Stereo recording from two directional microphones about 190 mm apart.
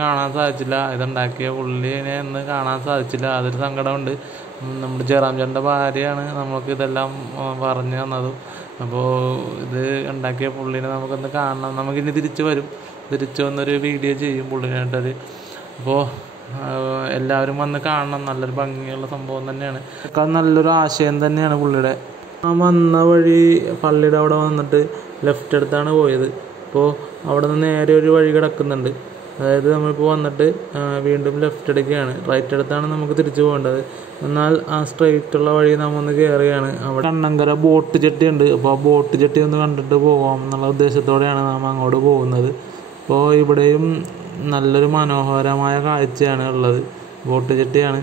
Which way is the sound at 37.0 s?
30° right (ahead or behind).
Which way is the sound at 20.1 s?
20° right (ahead or behind).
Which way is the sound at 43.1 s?
20° right (ahead or behind).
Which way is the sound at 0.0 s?
10° right (ahead or behind).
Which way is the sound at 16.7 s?
5° right (ahead or behind).